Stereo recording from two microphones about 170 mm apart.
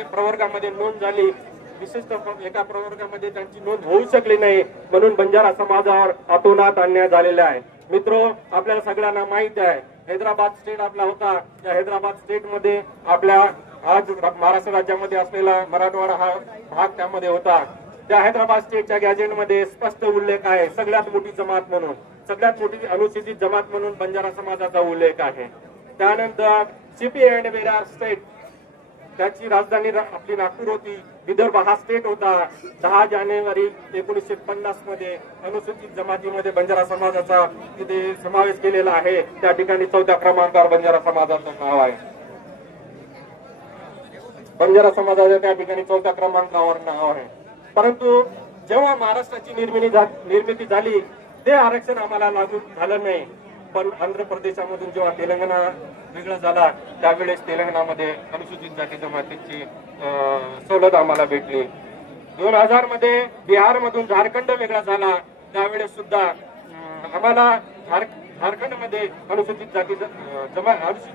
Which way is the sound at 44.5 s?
55° right (ahead or behind).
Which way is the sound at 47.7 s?
50° right (ahead or behind).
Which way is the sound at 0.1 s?
55° right (ahead or behind).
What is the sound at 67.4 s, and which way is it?
A man's voice, 55° right (ahead or behind).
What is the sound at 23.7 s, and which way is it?
A man's voice, 55° right (ahead or behind).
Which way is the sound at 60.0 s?
55° right (ahead or behind).